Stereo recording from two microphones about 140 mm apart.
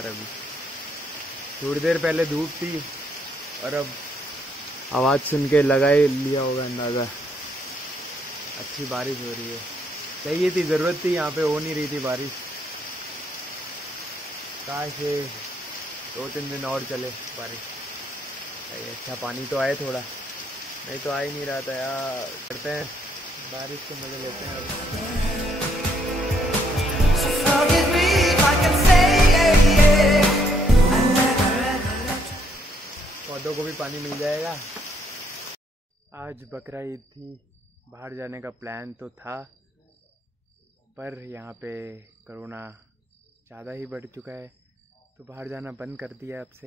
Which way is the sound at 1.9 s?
10° right (ahead or behind).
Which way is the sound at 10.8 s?
15° right (ahead or behind).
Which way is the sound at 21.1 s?
10° left (ahead or behind).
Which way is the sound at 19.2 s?
Centre (ahead or behind).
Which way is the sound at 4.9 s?
5° left (ahead or behind).